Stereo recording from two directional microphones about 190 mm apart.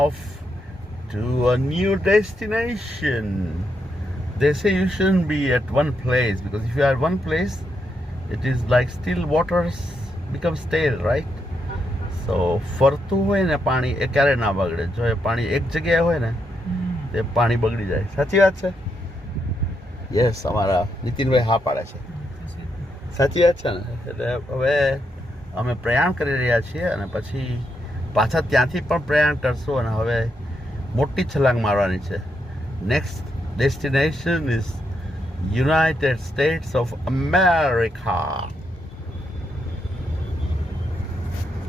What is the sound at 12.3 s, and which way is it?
Speech, 5° right (ahead or behind).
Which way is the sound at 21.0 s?
25° left (ahead or behind).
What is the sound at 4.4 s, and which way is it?
Speech, centre (ahead or behind).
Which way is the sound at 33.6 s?
Centre (ahead or behind).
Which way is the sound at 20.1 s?
20° left (ahead or behind).